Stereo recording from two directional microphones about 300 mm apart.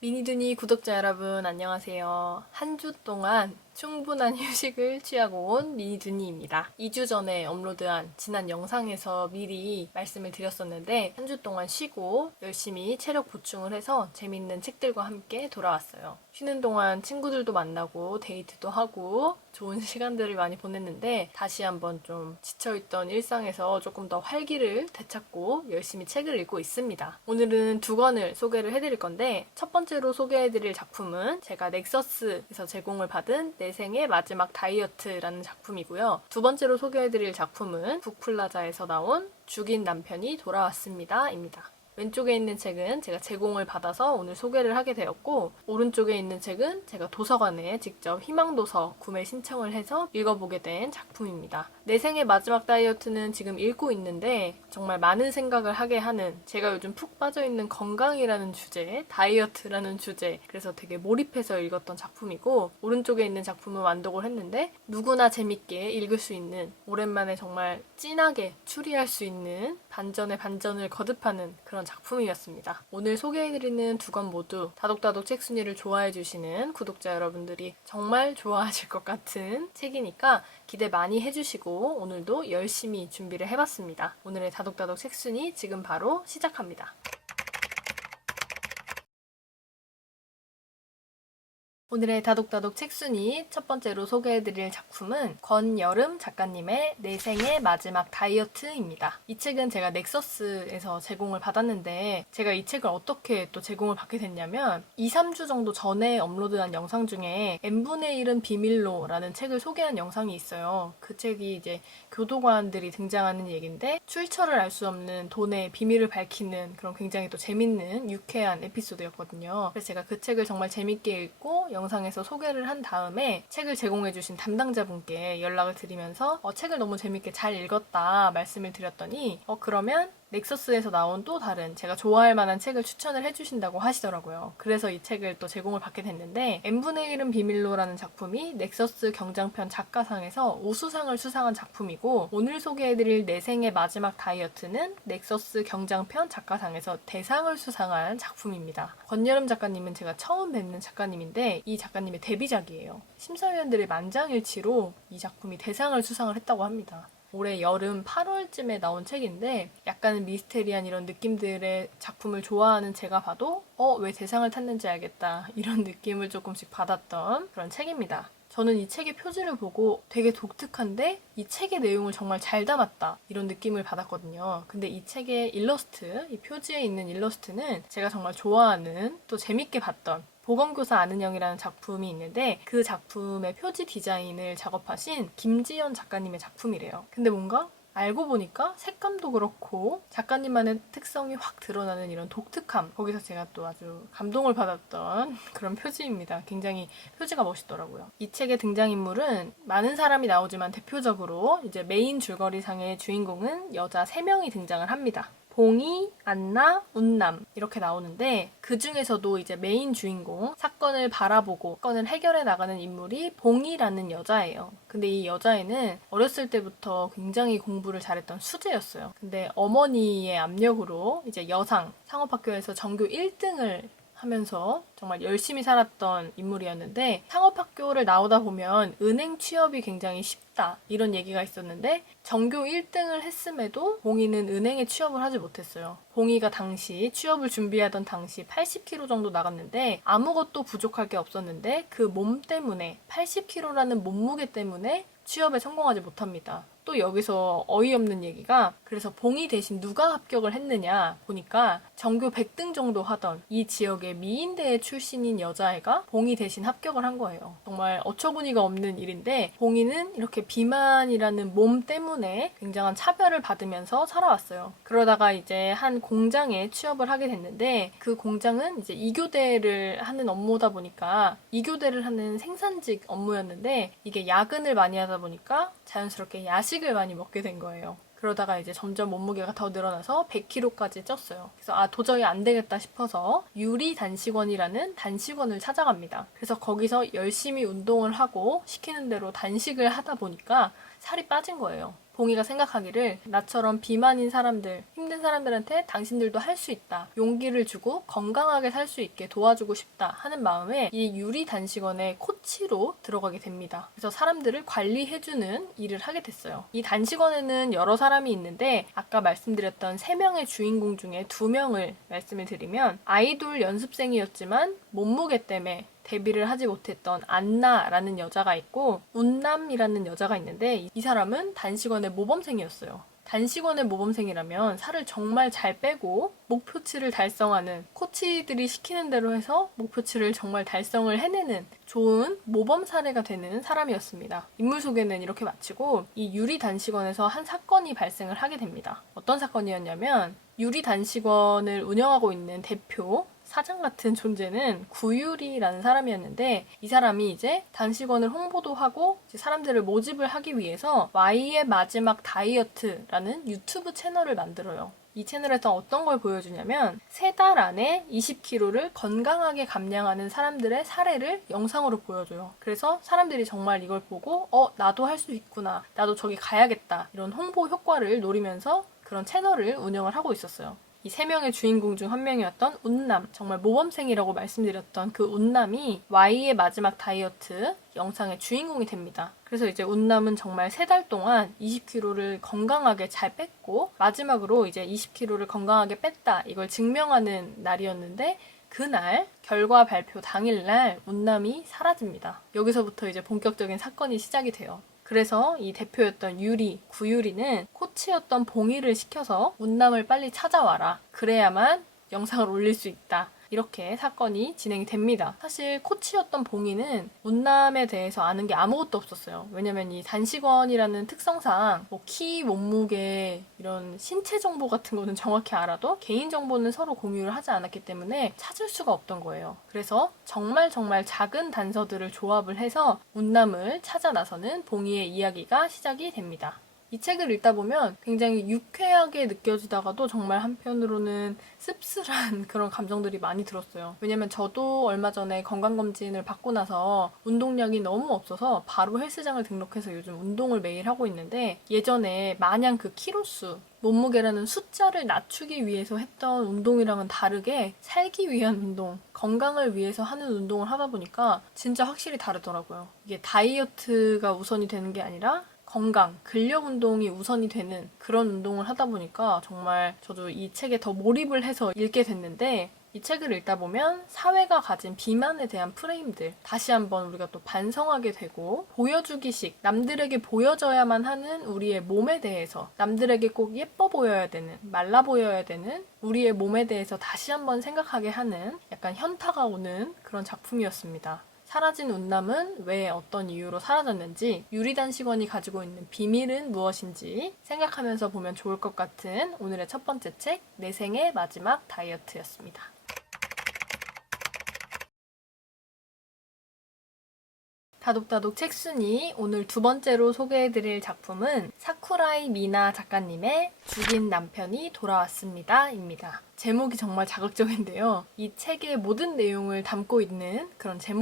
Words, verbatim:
미니두니 구독자 여러분 안녕하세요. 한 주 동안 충분한 휴식을 취하고 온 미니두니입니다. 이 주 전에 업로드한 지난 영상에서 미리 말씀을 드렸었는데 한 주 동안 쉬고 열심히 체력 보충을 해서 재밌는 책들과 함께 돌아왔어요. 쉬는 동안 친구들도 만나고 데이트도 하고 좋은 시간들을 많이 보냈는데 다시 한번 좀 지쳐있던 일상에서 조금 더 활기를 되찾고 열심히 책을 읽고 있습니다. 오늘은 두 권을 소개를 해드릴 건데 첫 번째로 소개해드릴 작품은 제가 넥서스에서 제공을 받은 내 생의 마지막 다이어트라는 작품이고요. 두 번째로 소개해드릴 작품은 북플라자에서 나온 죽인 남편이 돌아왔습니다 입니다. 왼쪽에 있는 책은 제가 제공을 받아서 오늘 소개를 하게 되었고 오른쪽에 있는 책은 제가 도서관에 직접 희망도서 구매 신청을 해서 읽어보게 된 작품입니다. 내 생의 마지막 다이어트는 지금 읽고 있는데 정말 많은 생각을 하게 하는, 제가 요즘 푹 빠져있는 건강이라는 주제, 다이어트라는 주제, 그래서 되게 몰입해서 읽었던 작품이고 오른쪽에 있는 작품은 완독을 했는데 누구나 재밌게 읽을 수 있는, 오랜만에 정말 진하게 추리할 수 있는, 반전에 반전을 거듭하는 그런 작품이었습니다. 오늘 소개해드리는 두 권 모두 다독다독 책순위를 좋아해주시는 구독자 여러분들이 정말 좋아하실 것 같은 책이니까 기대 많이 해주시고 오늘도 열심히 준비를 해봤습니다. 오늘의 다독다독 책순위 지금 바로 시작합니다. 오늘의 다독다독 책순위 첫 번째로 소개해드릴 작품은 권여름 작가님의 내 생의 마지막 다이어트입니다. 이 책은 제가 넥서스에서 제공을 받았는데 제가 이 책을 어떻게 또 제공을 받게 됐냐면 이, 삼 주 정도 전에 업로드한 영상 중에 엔분의 일은 비밀로 라는 책을 소개한 영상이 있어요. 그 책이 이제 교도관들이 등장하는 얘기인데 출처를 알 수 없는 돈의 비밀을 밝히는 그런 굉장히 또 재밌는 유쾌한 에피소드였거든요. 그래서 제가 그 책을 정말 재밌게 읽고 영상에서 소개를 한 다음에 책을 제공해주신 담당자분께 연락을 드리면서 어, 책을 너무 재밌게 잘 읽었다 말씀을 드렸더니 어 그러면 넥서스에서 나온 또 다른 제가 좋아할 만한 책을 추천을 해주신다고 하시더라고요. 그래서 이 책을 또 제공을 받게 됐는데 엔분의 일은 비밀로라는 작품이 넥서스 경장편 작가상에서 우수상을 수상한 작품이고 오늘 소개해드릴 내 생의 마지막 다이어트는 넥서스 경장편 작가상에서 대상을 수상한 작품입니다. 권여름 작가님은 제가 처음 뵙는 작가님인데 이 작가님의 데뷔작이에요. 심사위원들의 만장일치로 이 작품이 대상을 수상을 했다고 합니다. 올해 여름 팔월쯤에 나온 책인데 약간 미스테리한 이런 느낌들의 작품을 좋아하는 제가 봐도 어, 왜 대상을 탔는지 알겠다 이런 느낌을 조금씩 받았던 그런 책입니다. 저는 이 책의 표지를 보고 되게 독특한데 이 책의 내용을 정말 잘 담았다 이런 느낌을 받았거든요. 근데 이 책의 일러스트, 이 표지에 있는 일러스트는 제가 정말 좋아하는 또 재밌게 봤던 보건교사 아는 형이라는 작품이 있는데 그 작품의 표지 디자인을 작업하신 김지연 작가님의 작품이래요. 근데 뭔가 알고 보니까 색감도 그렇고 작가님만의 특성이 확 드러나는 이런 독특함, 거기서 제가 또 아주 감동을 받았던 그런 표지입니다. 굉장히 표지가 멋있더라고요. 이 책의 등장인물은 많은 사람이 나오지만 대표적으로 이제 메인 줄거리상의 주인공은 여자 세 명이 등장을 합니다. 봉이, 안나, 운남 이렇게 나오는데 그 중에서도 이제 메인 주인공, 사건을 바라보고 사건을 해결해 나가는 인물이 봉이라는 여자예요. 근데 이 여자애는 어렸을 때부터 굉장히 공부를 잘했던 수재였어요. 근데 어머니의 압력으로 이제 여상, 상업학교에서 전교 일 등을 하면서 정말 열심히 살았던 인물이었는데 상업학교를 나오다 보면 은행 취업이 굉장히 쉽다 이런 얘기가 있었는데 전교 일 등을 했음에도 봉이는 은행에 취업을 하지 못했어요. 봉이가 당시 취업을 준비하던 당시 팔십 킬로그램 정도 나갔는데 아무것도 부족할 게 없었는데 그 몸 때문에 팔십 킬로그램라는 몸무게 때문에 취업에 성공하지 못합니다. 또 여기서 어이없는 얘기가 그래서 봉이 대신 누가 합격을 했느냐 보니까 전교 백 등 정도 하던 이 지역의 미인대 출신인 여자애가 봉이 대신 합격을 한 거예요. 정말 어처구니가 없는 일인데 봉이는 이렇게 비만이라는 몸 때문에 굉장한 차별을 받으면서 살아왔어요. 그러다가 이제 한 공장에 취업을 하게 됐는데 그 공장은 이제 이교대를 하는 업무다 보니까 이교대를 하는 생산직 업무였는데 이게 야근을 많이 하다 보니까 보니까 자연스럽게 야식을 많이 먹게 된 거예요. 그러다가 이제 점점 몸무게가 더 늘어나서 백 킬로그램까지 쪘어요. 그래서 아 도저히 안 되겠다 싶어서 유리 단식원이라는 단식원을 찾아갑니다. 그래서 거기서 열심히 운동을 하고 시키는 대로 단식을 하다 보니까 살이 빠진 거예요. 봉이가 생각하기를 나처럼 비만인 사람들, 힘든 사람들한테 당신들도 할 수 있다. 용기를 주고 건강하게 살 수 있게 도와주고 싶다 하는 마음에 이 유리 단식원의 코치로 들어가게 됩니다. 그래서 사람들을 관리해주는 일을 하게 됐어요. 이 단식원에는 여러 사람이 있는데 아까 말씀드렸던 세 명의 주인공 중에 두 명을 말씀을 드리면 아이돌 연습생이었지만 몸무게 때문에 데뷔를 하지 못했던 안나라는 여자가 있고 운남이라는 여자가 있는데 이 사람은 단식원의 모범생이었어요. 단식원의 모범생이라면 살을 정말 잘 빼고 목표치를 달성하는, 코치들이 시키는 대로 해서 목표치를 정말 달성을 해내는 좋은 모범 사례가 되는 사람이었습니다. 인물 소개는 이렇게 마치고 이 유리 단식원에서 한 사건이 발생을 하게 됩니다. 어떤 사건이었냐면 유리 단식원을 운영하고 있는 대표 사장 같은 존재는 구유리라는 사람이었는데 이 사람이 이제 단식원을 홍보도 하고 이제 사람들을 모집을 하기 위해서 Y의 마지막 다이어트라는 유튜브 채널을 만들어요. 이 채널에서 어떤 걸 보여주냐면 세 달 안에 이십 킬로그램를 건강하게 감량하는 사람들의 사례를 영상으로 보여줘요. 그래서 사람들이 정말 이걸 보고 어 나도 할 수 있구나, 나도 저기 가야겠다, 이런 홍보 효과를 노리면서 그런 채널을 운영을 하고 있었어요. 이 세 명의 주인공 중 한 명이었던 운남, 정말 모범생이라고 말씀드렸던 그 운남이 Y의 마지막 다이어트 영상의 주인공이 됩니다. 그래서 이제 운남은 정말 세 달 동안 이십 킬로그램를 건강하게 잘 뺐고 마지막으로 이제 이십 킬로그램를 건강하게 뺐다, 이걸 증명하는 날이었는데 그날 결과 발표 당일날 운남이 사라집니다. 여기서부터 이제 본격적인 사건이 시작이 돼요. 그래서 이 대표였던 유리, 구유리는 코치였던 봉이를 시켜서 운남을 빨리 찾아와라. 그래야만 영상을 올릴 수 있다. 이렇게 사건이 진행이 됩니다. 사실 코치였던 봉이는 운남에 대해서 아는 게 아무것도 없었어요. 왜냐면 이 단식원이라는 특성상 뭐 키, 몸무게 이런 신체 정보 같은 거는 정확히 알아도 개인 정보는 서로 공유를 하지 않았기 때문에 찾을 수가 없던 거예요. 그래서 정말 정말 작은 단서들을 조합을 해서 운남을 찾아 나서는 봉이의 이야기가 시작이 됩니다. 이 책을 읽다 보면 굉장히 유쾌하게 느껴지다가도 정말 한편으로는 씁쓸한 그런 감정들이 많이 들었어요. 왜냐면 저도 얼마 전에 건강검진을 받고 나서 운동량이 너무 없어서 바로 헬스장을 등록해서 요즘 운동을 매일 하고 있는데 예전에 마냥 그 키로수, 몸무게라는 숫자를 낮추기 위해서 했던 운동이랑은 다르게 살기 위한 운동, 건강을 위해서 하는 운동을 하다 보니까 진짜 확실히 다르더라고요. 이게 다이어트가 우선이 되는 게 아니라 건강, 근력 운동이 우선이 되는 그런 운동을 하다 보니까 정말 저도 이 책에 더 몰입을 해서 읽게 됐는데 이 책을 읽다 보면 사회가 가진 비만에 대한 프레임들 다시 한번 우리가 또 반성하게 되고 보여주기식, 남들에게 보여져야만 하는 우리의 몸에 대해서 남들에게 꼭 예뻐 보여야 되는, 말라 보여야 되는 우리의 몸에 대해서 다시 한번 생각하게 하는 약간 현타가 오는 그런 작품이었습니다. 사라진 운남은 왜 어떤 이유로 사라졌는지, 유리단식원이 가지고 있는 비밀은 무엇인지 생각하면서 보면 좋을 것 같은 오늘의 첫 번째 책, 내 생의 마지막 다이어트였습니다. 다독다독 책순위, 오늘 두 번째로 소개해드릴 작품은 사쿠라이 미나 작가님의 죽인 남편이 돌아왔습니다 입니다. 제목이 정말 자극적인데요. 이 책의 모든 내용을 담고 있는 그런 제목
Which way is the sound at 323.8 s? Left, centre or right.
Centre.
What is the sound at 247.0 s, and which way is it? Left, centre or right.
Speech, centre.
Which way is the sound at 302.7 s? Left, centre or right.
Right.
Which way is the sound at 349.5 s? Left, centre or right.
Centre.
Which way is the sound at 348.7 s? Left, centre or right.
Centre.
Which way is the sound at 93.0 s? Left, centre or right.
Centre.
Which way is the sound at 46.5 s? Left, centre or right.
Centre.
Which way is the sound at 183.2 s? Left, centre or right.
Centre.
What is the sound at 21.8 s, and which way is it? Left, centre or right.
Speech, centre.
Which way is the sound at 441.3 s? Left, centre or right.
Centre.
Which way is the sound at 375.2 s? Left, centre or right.
Right.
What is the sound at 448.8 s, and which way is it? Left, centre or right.
Speech, centre.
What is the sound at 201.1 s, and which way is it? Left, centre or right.
Speech, centre.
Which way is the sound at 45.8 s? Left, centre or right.
Centre.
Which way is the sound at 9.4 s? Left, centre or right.
Centre.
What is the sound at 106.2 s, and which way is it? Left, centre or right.
Speech, right.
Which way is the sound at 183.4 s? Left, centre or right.
Centre.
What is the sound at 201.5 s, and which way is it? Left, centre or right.
Speech, centre.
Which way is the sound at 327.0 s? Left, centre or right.
Centre.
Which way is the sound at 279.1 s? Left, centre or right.
Centre.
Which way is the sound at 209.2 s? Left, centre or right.
Centre.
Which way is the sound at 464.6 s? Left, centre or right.
Centre.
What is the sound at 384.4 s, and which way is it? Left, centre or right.
Speech, centre.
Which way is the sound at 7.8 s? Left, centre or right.
Centre.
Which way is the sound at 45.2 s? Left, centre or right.
Right.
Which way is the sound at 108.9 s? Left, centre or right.
Centre.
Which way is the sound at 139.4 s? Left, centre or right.
Centre.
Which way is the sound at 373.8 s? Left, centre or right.
Centre.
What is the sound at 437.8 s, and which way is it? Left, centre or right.
Speech, centre.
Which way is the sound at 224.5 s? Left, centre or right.
Right.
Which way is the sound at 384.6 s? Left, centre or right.
Centre.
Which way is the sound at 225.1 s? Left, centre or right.
Centre.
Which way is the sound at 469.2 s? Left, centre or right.
Centre.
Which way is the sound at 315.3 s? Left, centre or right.
Centre.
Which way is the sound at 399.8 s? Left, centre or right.
Centre.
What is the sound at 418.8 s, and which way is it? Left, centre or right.
Speech, centre.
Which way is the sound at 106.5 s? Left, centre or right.
Centre.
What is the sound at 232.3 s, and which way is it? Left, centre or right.
Speech, centre.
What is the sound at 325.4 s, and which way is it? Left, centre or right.
A woman's voice, centre.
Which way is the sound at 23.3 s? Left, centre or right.
Centre.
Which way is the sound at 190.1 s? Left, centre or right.
Centre.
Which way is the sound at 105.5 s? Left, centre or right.
Centre.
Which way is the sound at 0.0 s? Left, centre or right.
Centre.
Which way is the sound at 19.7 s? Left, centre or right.
Centre.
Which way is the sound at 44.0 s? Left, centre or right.
Centre.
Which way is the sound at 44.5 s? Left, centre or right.
Centre.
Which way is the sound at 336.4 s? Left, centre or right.
Centre.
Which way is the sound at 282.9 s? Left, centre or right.
Centre.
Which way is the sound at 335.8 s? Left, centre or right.
Right.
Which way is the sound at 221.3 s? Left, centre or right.
Centre.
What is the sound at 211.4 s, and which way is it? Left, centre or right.
Speech, right.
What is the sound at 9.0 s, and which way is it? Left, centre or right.
Speech, centre.